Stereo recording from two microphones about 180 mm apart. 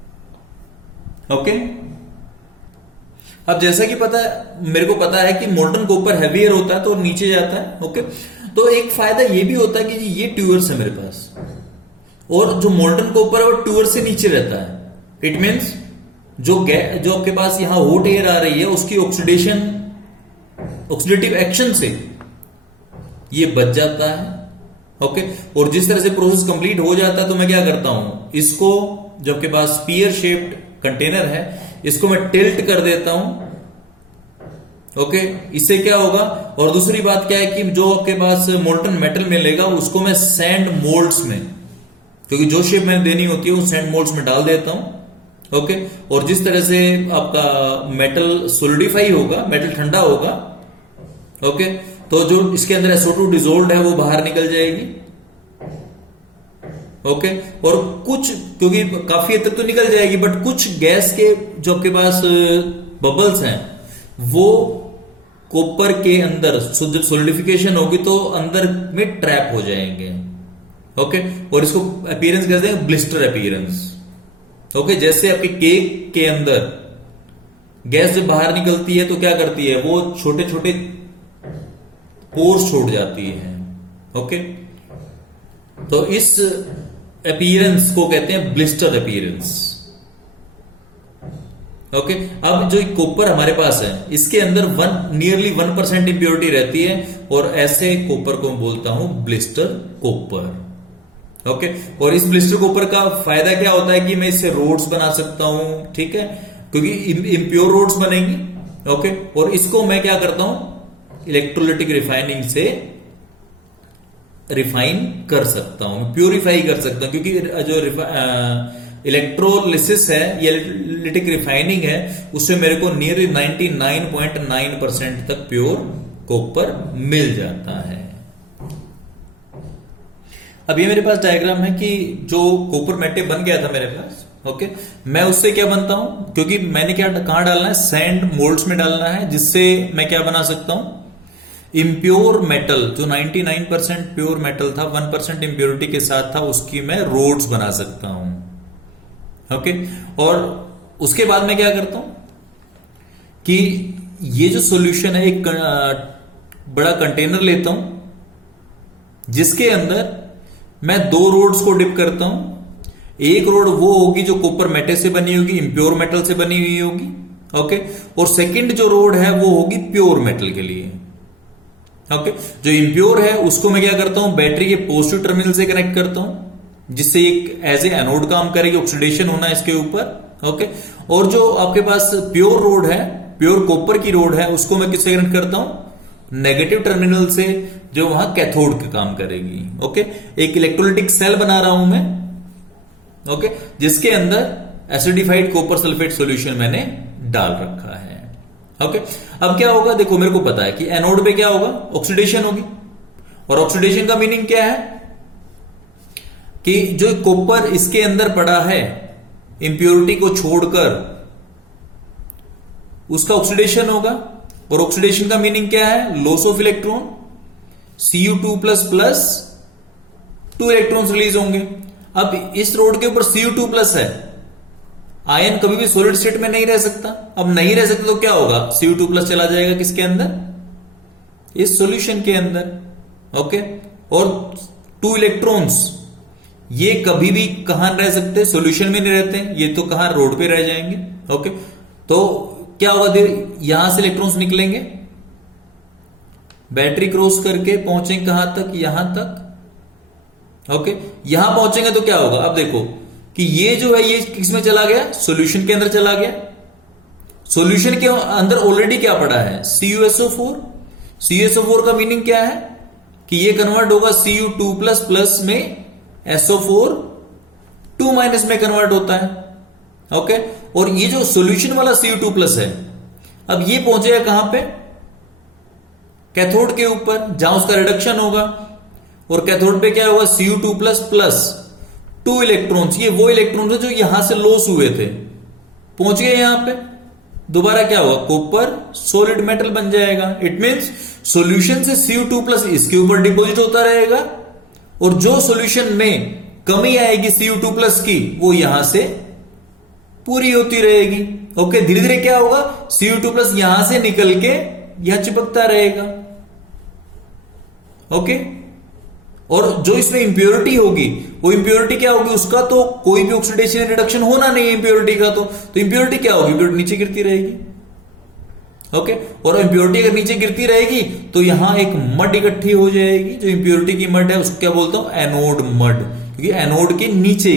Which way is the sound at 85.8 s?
55° right (ahead or behind).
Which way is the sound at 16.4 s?
55° right (ahead or behind).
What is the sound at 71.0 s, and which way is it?
A man's voice, 55° right (ahead or behind).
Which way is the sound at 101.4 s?
55° right (ahead or behind).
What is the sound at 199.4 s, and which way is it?
A man's voice, 60° right (ahead or behind).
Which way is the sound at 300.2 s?
65° right (ahead or behind).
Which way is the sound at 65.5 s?
55° right (ahead or behind).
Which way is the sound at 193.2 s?
60° right (ahead or behind).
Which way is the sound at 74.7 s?
55° right (ahead or behind).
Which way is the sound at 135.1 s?
60° right (ahead or behind).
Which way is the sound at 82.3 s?
50° right (ahead or behind).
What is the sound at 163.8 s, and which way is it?
A man's voice, 65° right (ahead or behind).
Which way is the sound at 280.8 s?
65° right (ahead or behind).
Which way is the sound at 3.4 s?
50° right (ahead or behind).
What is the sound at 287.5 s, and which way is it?
Speech, 60° right (ahead or behind).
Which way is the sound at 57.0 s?
55° right (ahead or behind).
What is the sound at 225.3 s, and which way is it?
A man's voice, 65° right (ahead or behind).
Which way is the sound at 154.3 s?
60° right (ahead or behind).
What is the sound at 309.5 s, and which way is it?
A man's voice, 60° right (ahead or behind).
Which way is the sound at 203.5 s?
60° right (ahead or behind).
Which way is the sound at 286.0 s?
60° right (ahead or behind).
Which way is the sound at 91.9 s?
55° right (ahead or behind).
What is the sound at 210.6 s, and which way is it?
A man's voice, 65° right (ahead or behind).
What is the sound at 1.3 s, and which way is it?
A man's voice, 50° right (ahead or behind).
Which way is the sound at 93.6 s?
55° right (ahead or behind).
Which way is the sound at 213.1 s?
60° right (ahead or behind).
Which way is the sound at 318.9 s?
60° right (ahead or behind).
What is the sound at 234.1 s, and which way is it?
A man's voice, 60° right (ahead or behind).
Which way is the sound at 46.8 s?
55° right (ahead or behind).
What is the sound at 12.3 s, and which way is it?
A man's voice, 50° right (ahead or behind).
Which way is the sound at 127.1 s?
60° right (ahead or behind).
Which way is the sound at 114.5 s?
55° right (ahead or behind).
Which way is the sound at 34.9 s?
55° right (ahead or behind).